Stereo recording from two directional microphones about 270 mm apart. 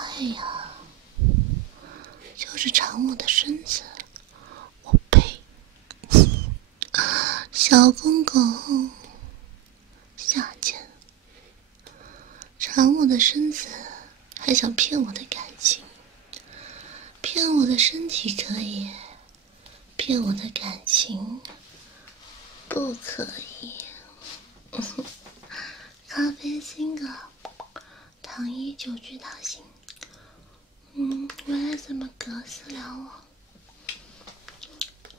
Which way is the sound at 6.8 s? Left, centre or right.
Right.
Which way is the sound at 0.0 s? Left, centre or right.
Centre.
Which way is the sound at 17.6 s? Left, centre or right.
Right.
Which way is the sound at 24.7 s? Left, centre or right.
Centre.